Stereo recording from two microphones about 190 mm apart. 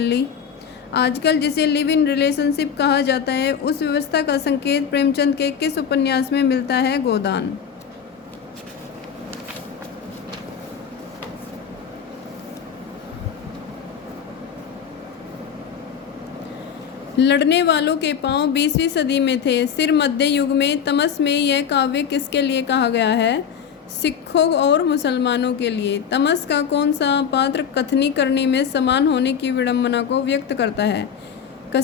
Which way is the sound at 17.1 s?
65° left (ahead or behind).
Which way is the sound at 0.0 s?
60° left (ahead or behind).